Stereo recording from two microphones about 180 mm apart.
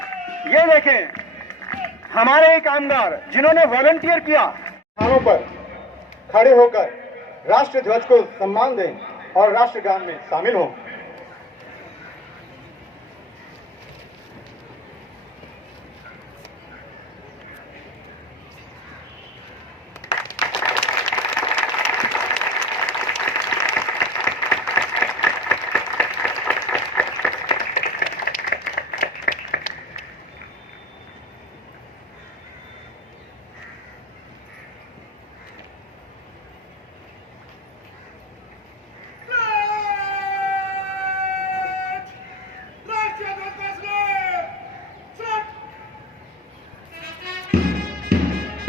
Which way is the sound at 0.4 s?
20° left (ahead or behind).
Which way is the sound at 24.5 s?
5° left (ahead or behind).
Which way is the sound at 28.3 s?
55° left (ahead or behind).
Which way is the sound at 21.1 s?
10° left (ahead or behind).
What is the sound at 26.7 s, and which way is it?
Applause, 10° left (ahead or behind).